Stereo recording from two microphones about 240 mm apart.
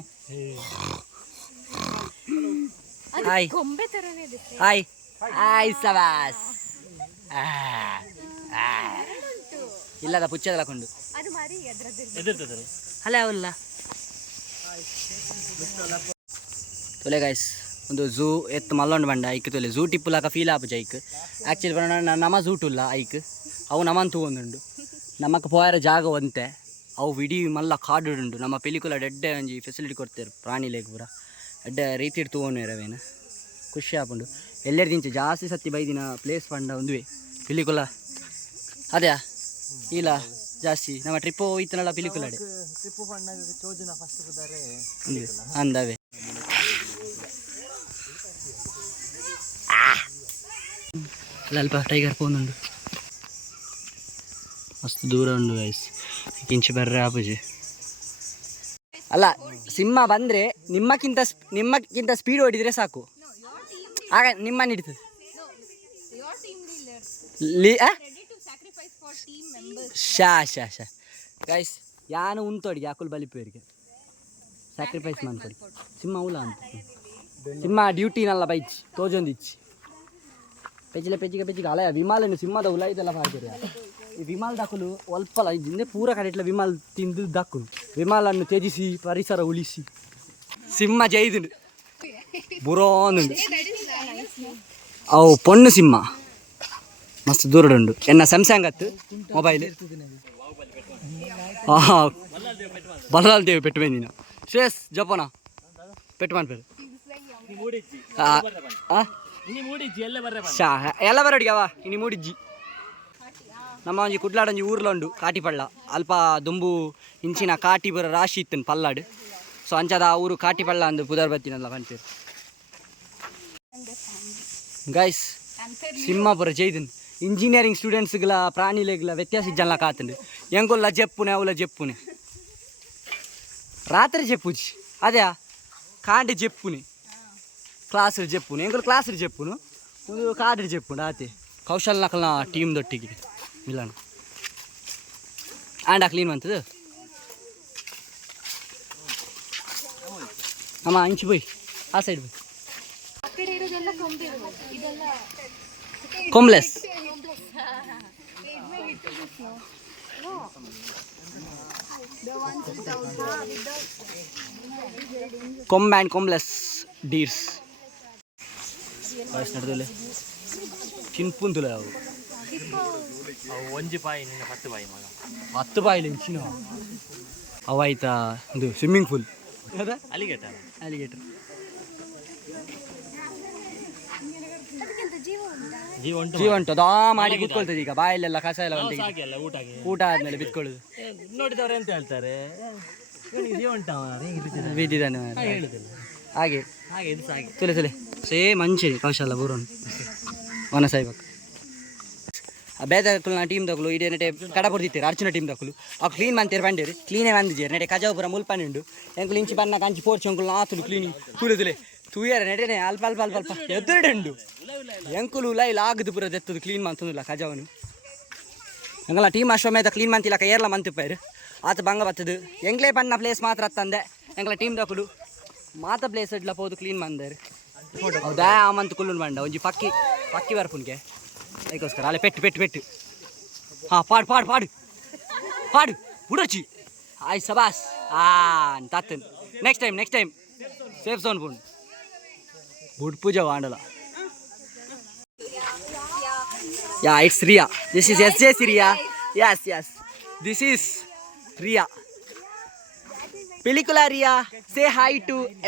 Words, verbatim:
Hi ಗೊಂಬೆ ತರನೇ ಇದೆ. Hi hi ಸವಾಸ್. ಇಲ್ಲದ ಪುಚ್ಚದ ಕೊಂಡು ಅದು ಮಾರಿ ಎದುರ್ತದೆ ಅಲ್ಲ ಅವಲ್ಲ ತೊಲೆ ಗೈಸ್ ಒಂದು ಝೂ ಎತ್ತು ಮಲ್ಲೊಂಡು ಬಂಡ ಐಕ್ ತೊಲೆ ಝೂ ಟಿಪ್ಪುಲಾಕ ಫೀಲ್ ಆಪುಜ ಐಕ್ ಆ್ಯಕ್ಚುಲಿ ಬರೋಣ ನಮ ಝೂಟುಲ್ಲ ಐಕ್ ಅವು ನಮನ್ ತಗೊಂಡುಂಡು ನಮಕ್ ಪೋಯರ ಜಾಗ ಒಂತೆ ಅವು ವಿಡಿ ಮಲ್ಲ ಕಾಡುಂಡು ನಮ್ಮ ಪೆಲಿಕುಲ ಎಡ್ಡೆ ಒಂಜಿ ಫೆಸಿಲಿಟಿ ಕೊಡ್ತೇರು ಪ್ರಾಣಿಲೇಗ ಪೂರ ಎಡ್ಡೆ ರೀತಿ ತಗೊಂಡಿರವೇನು ಖುಷಿ ಆಪುಂಡು ಎಲ್ಲರ ದಿಂಚೆ ಜಾಸ್ತಿ ಸತ್ತಿ ಬೈದಿನ ಪ್ಲೇಸ್ ಪಂಡ ಒಂದುವೆ ಪಿಲಿಕುಲ ಅದೇ ಇಲ್ಲ ಜಾಸ್ತಿ ನಮ್ಮ ಟ್ರಿಪ್ಪು ಹೋಯ್ತನಲ್ಲ ಪಿಲಿಕುಲಾಡೆ ಅಂದವೆ ಅಲ್ಪ ಟೈಗರ್ ಪೋನುಂಡು ಮಸ್ತ್ ದೂರ ಉಂಡು ಗೈಸ್ ಕಿಂಚು ಬರ್ರೆ ಆಪುಜಿ ಅಲ್ಲ ಸಿಂಹ ಬಂದರೆ ನಿಮ್ಮಕ್ಕಿಂತ ನಿಮ್ಮಕ್ಕಿಂತ ಸ್ಪೀಡ್ ಓಡಿದರೆ ಸಾಕು ಆಗ ನಿಮ್ಮ ಹಿಡಿತದೆ ಶಾ ಶಾ ಶಾ ಗೈಸ್ ಯಾನು ಉಂತೋಡಿಗೆ ಆಕುಲ್ ಬಲಿಪೇರಿಗೆ ಸ್ಯಾಕ್ರಿಫೈಸ್ ಮಾಡ್ಕೊಡಿ ಸಿಂಹ ಉಲ ಅಂತ ಸಿಂಹ ಡ್ಯೂಟಿನಲ್ಲ ಬೈಚ್ ತೋಜೊಂದಿಚ್ಚಿ ಪೆಜ್ಜಿಲೆ ಪೆಜ್ಜಿಗೆ ಪೆಜ್ಜಿಗೆ ಅಲ್ಲ ವಿಮಾಲನು ಸಿಂಹದ ಉಲ ಇದೆಲ್ಲ ಮಾಡ್ತೀರಿ ಈ ವಿಮಾಲ್ ದಾಖಲು ಒಲ್ಪಲ್ಲ ಇದನ್ನೇ ಪೂರ ಕಡೆ ಇಟ್ಲ ವಿಮಾಲ್ ತಿಂದು ದಾಖಲು ವಿಮಾಲನ್ನು ತ್ಯಜಿಸಿ ಪರಿಸರ ಉಳಿಸಿ ಸಿಂಹ ಜೈದು ಬುರೋನುಂಡು ಅವು ಪೊಣ್ಣು ಸಿಂಹ ಮಸ್ತ್ ದೂರಡುಂಡು ಎನ್ನ ಸ್ಯಾಮ್ಸಂಗ್ ಹತ್ತು ಮೊಬೈಲ್ ಹಾಂ ಬಲ್ಲಾಲ್ ದೇವಿ ಪೆಟ್ಟು ಬಂದಿನ ಶ್ರೇಯಸ್ ಜಪನ ಪೆಟ್ಟು ಮಾಡ್ಬೇಕು ಎಲ್ಲ ಬರೋಡಿಗೆ ಅವ ಇನ್ನು ಮೂಡಿಜ್ಜಿ ನಮ್ಮ ಒಂಜಿ ಕುಡ್ಲಾಡೊಂಜಿ ಊರ್ಲ ಉಂಡು ಕಾಟಿ ಪಳ್ಳ ಅಲ್ಪ ದುಂಬು ಇಂಚಿನ ಕಾಟಿ ಬರ ರಾಶಿ ಇತ್ತನು ಪಲ್ಲಾಡು ಸೊ ಅಂಚದ ಆ ಊರು ಕಾಟಿ ಪಳ್ಳ ಅಂದು ಪುದರ್ ಬತ್ತಿನಲ್ಲ ಕಂತೀರಿ ಗೈಸ್ ಸಿಂಹ ಪುರ ಜೈದನ್ ಇಂಜಿನಿಯರಿಂಗ್ ಸ್ಟೂಡೆಂಟ್ಸ್ಗಳ ಪ್ರಾಣಿಲೆಗಳ ವ್ಯತ್ಯಾಸ ಜನ ಕಾತಂಡು ಹೆಂಗೊಲ್ಲ ಜಪ್ಪುನೆ ಅವಳ ಜಪ್ಪುನೆ ರಾತ್ರಿ ಜಪ್ಪುಜಿ ಅದೇ ಕಾಂಡೆ ಜಪ್ಪುನೆ ಕ್ಲಾಸ್ ಜಪ್ಪುನೆ ಹೆಂಗೊಲ್ಲ ಕ್ಲಾಸ್ ಜಪ್ಪುನು ಒಂದು ಕಾಡು ಜಪ್ಪುಂಡು ಆತೆ ಕೌಶಲ್ ನಕಲ್ನ ಟೀಮ್ ದೊಟ್ಟಿಗೆ ಇಲ್ಲ ಆಂಡ ಕ್ಲೀನ್ ಬಂತದು ಅಮ್ಮ ಅಂಚು ಬೈ ಆ ಸೈಡ್ ಬೈ ಕೊಂಬ್ಲೆಸ್ ಕೊಂಬ್ ಆ್ಯಂಡ್ ಕೊಂಬ್ಲೆಸ್ ಡೀರ್ಸ್ ನಡೆದಲೆ ಚಿನ್ಪುಂತುಲೆ ಅವು ಒಂಜಿ ಪಾಯಿ ನಿನ್ನ ಹತ್ತು ಪಾಯಿ ಮಗ ಹತ್ತು ಪಾಯಿಲಿ ಚಿನ್ನ ಅವಾಯ್ತಾ ಇದು ಸ್ವಿಮ್ಮಿಂಗ್ ಪೂಲ್ ಅಲಿಗೇಟರ್ ಅಲಿಗೇಟರ್ ಜೀವ ಉಂಟು ಅದಾ ಮಾಡಿ ಕೂತ್ಕೊಳ್ತದೆ ಈಗ ಬಾಯಲ್ಲೆಲ್ಲ ಕಸ ಎಲ್ಲ ಊಟ ಆದ್ಮೇಲೆ ಬಿತ್ಕೊಳ್ಳೋದು ನೋಡಿದವ್ರು ಎಂತ ಹೇಳ್ತಾರೆ ಬಿದ್ದಿದ್ದಾನೆ ಹಾಗೆ ತುಲೆ ತುಲೆ ಸೇಮ್ ಮಂಚಿರಿ ಕೌಶಲ್ಲ ಬೂರೋನು ವನ ಸಾಯ್ಬೇಕು ಬೇದ ನಾ ಟೀಮ್ ತಗೊಳ್ಳು ಇಡೀ ನೆಟೆ ಕಡ ಕೊಡ್ತಿರ್ತೀರಿ ಅರ್ಚುನ ಟೀಮ್ ತಗೊಳ್ಳು ಅವು ಕ್ಲೀನ್ ಮಾಡ್ತೀರಿ ಬಂದಿರಿ ಕ್ಲೀನೇ ಬಂದಿದ್ದೀರಿ ನೆಟೆ ಕಜಾಪುರ ಮುಲ್ಪನಿ ಉಂಡು ಎಂಕುಲು ಇಂಚಿ ಬಣ್ಣ ಕಂಚಿ ಪೋರ್ಚಿ ಅಂಕುಲು ನಾತುಲು ಕ್ಲೀನಿಂಗ್ ತುಲೆ ತುಲೆ ತೂಯರ ನೆಟೆನೆ ಅಲ್ಪ ಅಲ್ಪ ಅಲ್ಪ ಅಲ್ಪ ಎದುರುಂಡು ಎಂಕುಲು ಉಲ ಇಲ್ಲ ಆಗದು ಪುರ ಎತ್ತದು ಕ್ಲೀನ್ ಮಾಡ್ತಂದಿಲ್ಲ ಕಜಾವನು ಎಂಗಲ್ಲ ಟೀಮ್ ಅಶ್ವಮೇಧ ಕ್ಲೀನ್ ಮಾಡ್ತಿಲ್ಲ ಏರ್ಲ ಮಂತಿಪ್ಪಾರು ಆತ ಬಂಗ ಬರ್ತದು ಎಂಗ್ಲೇ ಬಣ್ಣ ಪ್ಲೇಸ್ ಮಾತ್ರ ತಂದೆ ಎಂಗ್ಲ ಟೀಮ್ ತಗೊಳ್ಳು ಮಾತ ಪ್ಲೇಸ್ ಇಡ್ಲ ಪೋದು ಕ್ಲೀನ್ ಮಾಡ್ದಾರೆ ಹೌದಾ ಆಮಂತ ಕುಲ್ಲು ಬಂಡ ಒಂಜಿ ಪಕ್ಕಿ ಪಕ್ಕಿ ಬರ್ಪುನ್ಗೆ ಅದಕ್ಕೋಸ್ಕರ ಅಲ್ಲೇ ಪೆಟ್ಟು ಪೆಟ್ಟು ಪೆಟ್ಟು ಹಾಂ ಪಾಡು ಪಾಡು ಪಾಡು ಪಾಡು ಬುಡಚಿ ಆಯ್ ಸಬಾಸ್ ಹಾಂ ತಾತನ್ next time next time safe zone ಪುಂಡು ಬುಡ್ Pooja ವಾಂಡಲ yeah it's Riya this is S J C Riya Yes Yes this is Riya ಪೆಲಿಕುಲಾ Riya say hi to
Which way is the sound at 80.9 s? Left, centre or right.
Centre.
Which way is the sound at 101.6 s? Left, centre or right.
Centre.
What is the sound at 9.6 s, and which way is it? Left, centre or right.
Snake, right.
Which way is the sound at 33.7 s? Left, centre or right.
Centre.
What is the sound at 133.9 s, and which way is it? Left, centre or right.
Speech, centre.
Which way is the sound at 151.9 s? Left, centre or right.
Right.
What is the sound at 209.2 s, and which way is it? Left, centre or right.
Speech, centre.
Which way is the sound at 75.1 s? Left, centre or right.
Centre.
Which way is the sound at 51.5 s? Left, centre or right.
Centre.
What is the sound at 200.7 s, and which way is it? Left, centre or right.
Speech, centre.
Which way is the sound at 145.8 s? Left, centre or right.
Centre.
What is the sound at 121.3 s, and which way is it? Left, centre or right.
Speech, centre.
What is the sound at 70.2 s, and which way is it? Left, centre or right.
Speech, centre.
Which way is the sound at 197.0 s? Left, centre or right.
Left.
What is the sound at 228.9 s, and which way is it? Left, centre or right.
Speech, right.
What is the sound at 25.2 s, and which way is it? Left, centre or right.
Speech, left.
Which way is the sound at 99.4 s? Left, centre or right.
Right.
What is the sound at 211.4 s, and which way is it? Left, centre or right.
Speech, centre.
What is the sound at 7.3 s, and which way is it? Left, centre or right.
Sheep, right.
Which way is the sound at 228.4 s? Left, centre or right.
Centre.